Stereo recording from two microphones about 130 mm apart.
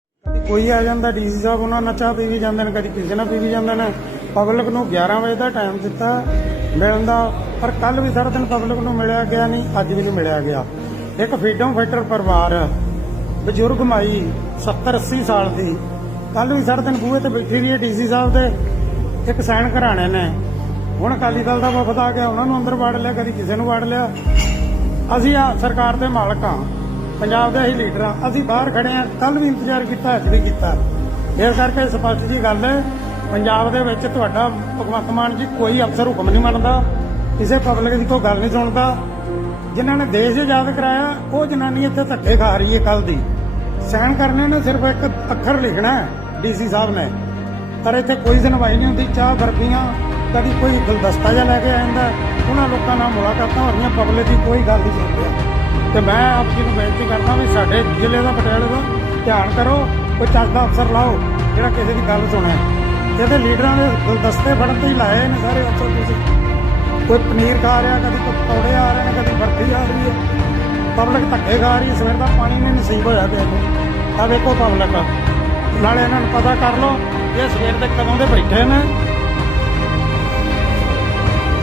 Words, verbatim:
ਕੋਈ ਆ ਜਾਂਦਾ, ਡੀਸੀ ਸਾਹਿਬ ਉਹਨਾਂ ਨਾਲ ਚਾਹ ਪੀ ਵੀ ਜਾਂਦੇ ਨੇ, ਕਦੀ ਕਿਸੇ ਨਾਲ ਪੀ ਵੀ ਜਾਂਦੇ ਨੇ। ਪਬਲਿਕ ਨੂੰ ਗਿਆਰਾਂ ਵਜੇ ਦਾ ਟਾਈਮ ਦਿੱਤਾ ਮਿਲਣ ਦਾ, ਪਰ ਕੱਲ ਵੀ ਸਾਰਾ ਦਿਨ ਪਬਲਿਕ ਨੂੰ ਮਿਲਿਆ ਗਿਆ ਨਹੀਂ, ਅੱਜ ਵੀ ਨਹੀਂ ਮਿਲਿਆ ਗਿਆ। ਇੱਕ ਫਰੀडम ਫਾਈਟਰ ਪਰਿਵਾਰ, ਬਜ਼ੁਰਗ ਮਾਈ ਸੱਤਰ अस्सी ਸਾਲ ਦੀ, ਕੱਲ ਵੀ ਸਾਰਾ ਦਿਨ ਬੂਹੇ ਤੇ ਬੈਠੀ ਰਹੀ ਹੈ ਡੀਸੀ ਸਾਹਿਬ ਦੇ। ਇੱਕ ਸਾਈਨ ਕਰਾਣੇ ਨੇ, ਹੁਣ ਅਕਾਲੀ ਦਲ ਦਾ ਵਫਦ ਆ ਗਿਆ, ਉਹਨਾਂ ਨੂੰ ਅੰਦਰ ਵਾੜ ਲਿਆ, ਕਦੀ ਕਿਸੇ ਨੂੰ ਵਾੜ ਲਿਆ। ਅਸੀਂ ਆ ਸਰਕਾਰ ਦੇ ਮਾਲਕ ਹਾਂ, ਪੰਜਾਬ ਦੇ ਅਸੀਂ ਲੀਡਰ ਹਾਂ, ਅਸੀਂ ਬਾਹਰ ਖੜੇ ਹਾਂ। ਕੱਲ ਵੀ ਇੰਤਜ਼ਾਰ ਕੀਤਾ, ਅੱਜ ਵੀ ਕੀਤਾ। ਇਸ ਕਰਕੇ ਸਪਸ਼ਟ ਜੀ ਗੱਲ ਹੈ, ਪੰਜਾਬ ਦੇ ਵਿੱਚ ਤੁਹਾਡਾ ਭਗਵੰਤ ਮਾਨ ਜੀ ਕੋਈ ਅਫਸਰ ਹੁਕਮ ਨਹੀਂ ਮੰਨਦਾ, ਕਿਸੇ ਪਬਲਿਕ ਦੀ ਕੋਈ ਗੱਲ ਨਹੀਂ ਸੁਣਦਾ। ਜਿਨ੍ਹਾਂ ਨੇ ਦੇਸ਼ ਆਜ਼ਾਦ ਕਰਾਇਆ ਉਹ ਜਨਾਨੀ ਇੱਥੇ ਧੱਕੇ ਖਾ ਰਹੀ ਹੈ। ਕੱਲ ਦੀ ਸਾਈਨ ਕਰਨੇ ਨੇ, ਸਿਰਫ ਇੱਕ ਅੱਖਰ ਲਿਖਣਾ ਹੈ ਡੀਸੀ ਸਾਹਿਬ ਨੇ, ਪਰ ਇੱਥੇ ਕੋਈ ਸੁਣਵਾਈ ਨਹੀਂ ਹੁੰਦੀ। ਚਾਹ ਬਰਫੀਆਂ, ਕਦੀ ਕੋਈ ਗੁਲਦਸਤਾ ਜਿਹਾ ਲੈ ਕੇ ਆ ਜਾਂਦਾ, ਉਹਨਾਂ ਲੋਕਾਂ ਨਾਲ ਮੁਲਾਕਾਤਾਂ ਹੋ ਰਹੀਆਂ, ਪਬਲਿਕ ਦੀ ਕੋਈ ਗੱਲ ਨਹੀਂ ਸੁਣ ਰਿਹਾ। ਤੇ ਮੈਂ ਆਪ ਜੀ ਨੂੰ ਬੇਨਤੀ ਕਰਦਾ ਵੀ ਸਾਡੇ ਜ਼ਿਲ੍ਹੇ ਦਾ, ਪਟਿਆਲੇ ਦਾ ਧਿਆਨ ਕਰੋ, ਕੋਈ ਚੱਜਦਾ ਅਫਸਰ ਲਾਓ ਜਿਹੜਾ ਕਿਸੇ ਦੀ ਗੱਲ ਸੁਣੇ। ਇਹਦੇ ਲੀਡਰਾਂ ਦੇ ਗੁਲਦਸਤੇ ਫੜਨ ਤੇ ਹੀ ਲਾਏ ਨੇ ਸਾਰੇ ਅਫਸਰ ਤੁਸੀਂ। ਕੋਈ ਪਨੀਰ ਖਾ ਰਿਹਾ, ਕਦੀ ਪਕੌੜੇ ਆ ਰਹੇ ਨੇ, ਕਦੀ ਬਰਫੀ ਆ ਰਹੀ ਹੈ, ਪਬਲਿਕ ਧੱਕੇ ਖਾ ਰਹੀ ਹੈ। ਸਵੇਰ ਦਾ ਪਾਣੀ ਨਹੀਂ ਨਸੀਬ ਹੋਇਆ ਪਿਆ ਨੂੰ। ਆ ਵੇਖੋ ਪਬਲਿਕ, ਨਾਲੇ ਇਹਨਾਂ ਨੂੰ ਪਤਾ ਕਰ ਲਓ ਇਹ ਸਵੇਰ ਦੇ ਕਦੋਂ ਦੇ ਬੈਠੇ ਨੇ।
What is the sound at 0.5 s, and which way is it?
A man's voice, 25° left (ahead or behind).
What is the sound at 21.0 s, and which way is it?
A man's voice, 20° left (ahead or behind).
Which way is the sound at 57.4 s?
15° left (ahead or behind).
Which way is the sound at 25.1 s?
15° left (ahead or behind).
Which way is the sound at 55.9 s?
15° left (ahead or behind).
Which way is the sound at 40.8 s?
20° left (ahead or behind).